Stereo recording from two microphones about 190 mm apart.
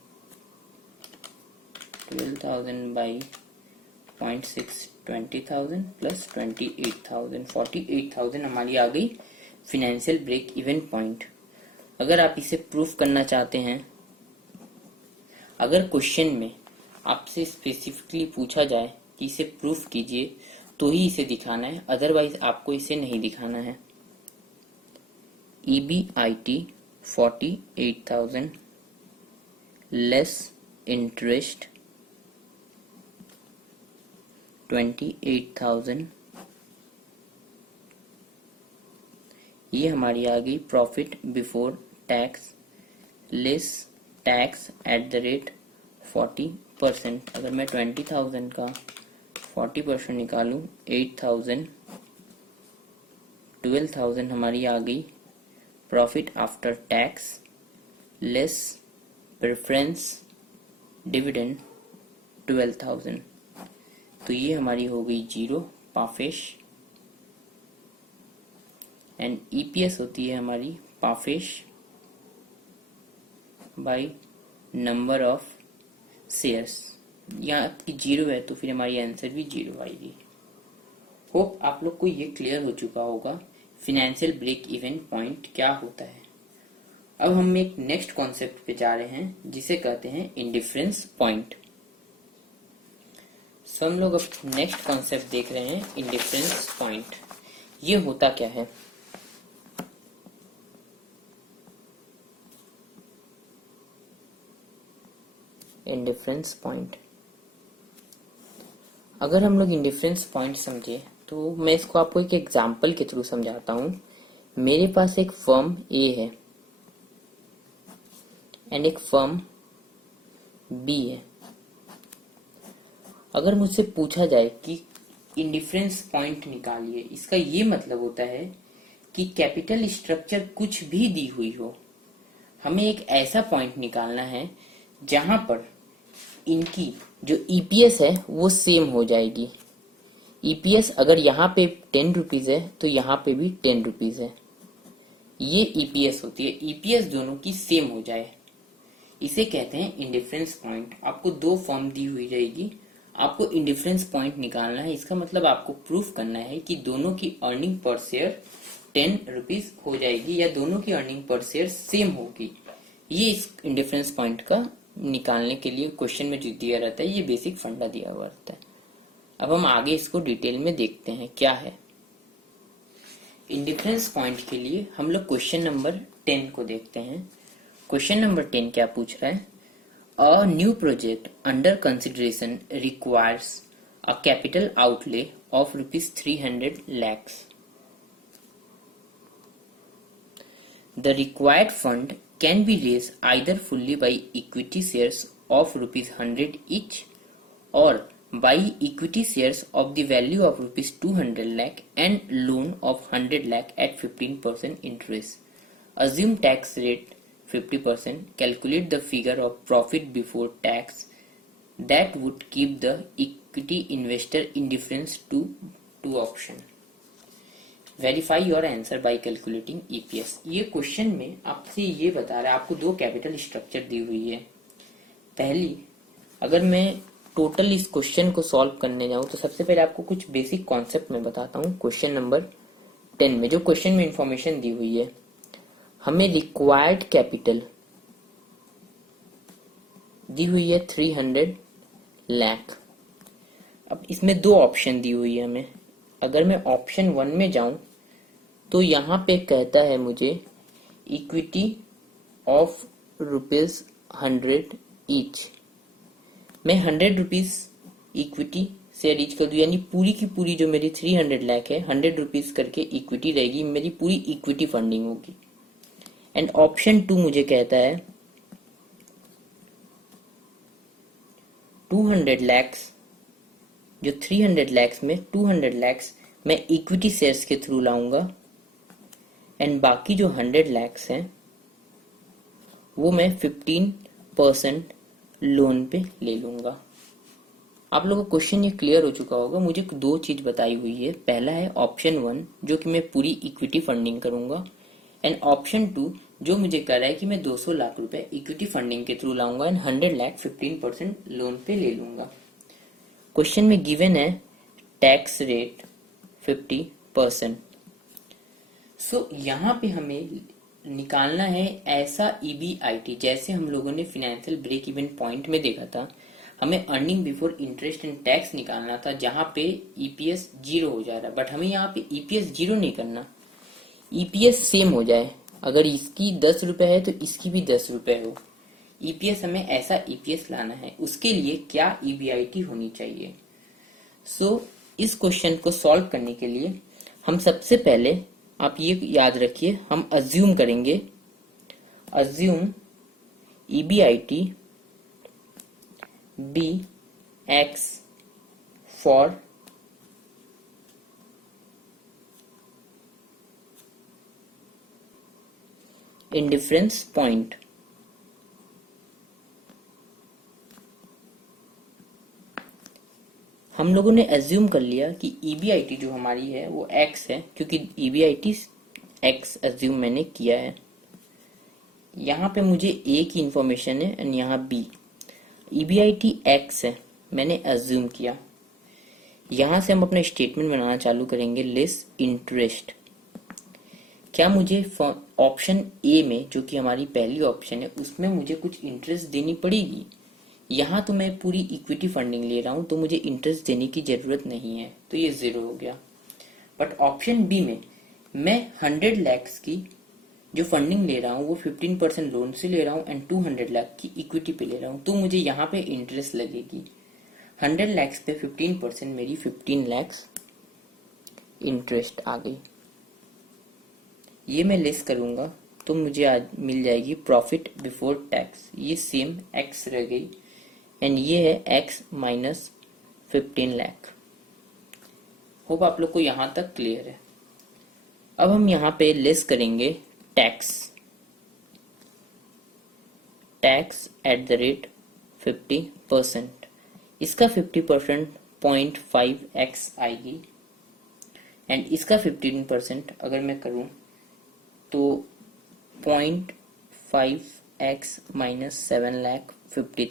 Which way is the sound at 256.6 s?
30° right (ahead or behind).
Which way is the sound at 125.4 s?
40° right (ahead or behind).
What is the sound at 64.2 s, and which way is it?
Speech, 45° right (ahead or behind).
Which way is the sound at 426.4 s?
35° right (ahead or behind).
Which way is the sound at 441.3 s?
40° right (ahead or behind).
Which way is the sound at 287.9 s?
30° right (ahead or behind).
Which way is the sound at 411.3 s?
20° right (ahead or behind).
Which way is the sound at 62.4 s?
50° right (ahead or behind).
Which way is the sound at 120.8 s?
25° right (ahead or behind).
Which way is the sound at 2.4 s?
40° right (ahead or behind).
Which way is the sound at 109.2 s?
20° right (ahead or behind).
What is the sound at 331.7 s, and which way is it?
Speech, 45° right (ahead or behind).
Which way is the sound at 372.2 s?
40° right (ahead or behind).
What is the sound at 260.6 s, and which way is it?
Speech, 35° right (ahead or behind).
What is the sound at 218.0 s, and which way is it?
Speech, 40° right (ahead or behind).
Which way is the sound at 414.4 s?
45° right (ahead or behind).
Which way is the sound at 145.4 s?
25° right (ahead or behind).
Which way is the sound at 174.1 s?
35° right (ahead or behind).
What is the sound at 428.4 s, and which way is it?
Speech, 40° right (ahead or behind).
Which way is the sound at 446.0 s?
45° right (ahead or behind).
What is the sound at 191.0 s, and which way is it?
Speech, 35° right (ahead or behind).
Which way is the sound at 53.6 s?
45° right (ahead or behind).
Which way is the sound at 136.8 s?
40° right (ahead or behind).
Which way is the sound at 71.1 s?
40° right (ahead or behind).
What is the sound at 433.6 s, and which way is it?
Speech, 40° right (ahead or behind).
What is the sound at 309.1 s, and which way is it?
Speech, 45° right (ahead or behind).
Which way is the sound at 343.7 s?
35° right (ahead or behind).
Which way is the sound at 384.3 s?
40° right (ahead or behind).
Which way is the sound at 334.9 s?
35° right (ahead or behind).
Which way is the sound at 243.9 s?
35° right (ahead or behind).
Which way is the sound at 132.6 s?
40° right (ahead or behind).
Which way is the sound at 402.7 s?
40° right (ahead or behind).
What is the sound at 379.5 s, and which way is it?
Speech, 40° right (ahead or behind).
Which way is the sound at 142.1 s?
20° right (ahead or behind).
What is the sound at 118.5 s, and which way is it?
Speech, 25° right (ahead or behind).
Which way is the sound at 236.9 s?
25° right (ahead or behind).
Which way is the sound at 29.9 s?
50° right (ahead or behind).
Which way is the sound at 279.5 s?
40° right (ahead or behind).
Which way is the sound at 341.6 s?
35° right (ahead or behind).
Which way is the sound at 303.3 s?
35° right (ahead or behind).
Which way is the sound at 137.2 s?
30° right (ahead or behind).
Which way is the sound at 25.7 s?
45° right (ahead or behind).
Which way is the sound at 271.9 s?
35° right (ahead or behind).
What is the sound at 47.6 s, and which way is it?
Speech, 40° right (ahead or behind).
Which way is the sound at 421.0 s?
40° right (ahead or behind).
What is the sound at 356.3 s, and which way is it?
Speech, 35° right (ahead or behind).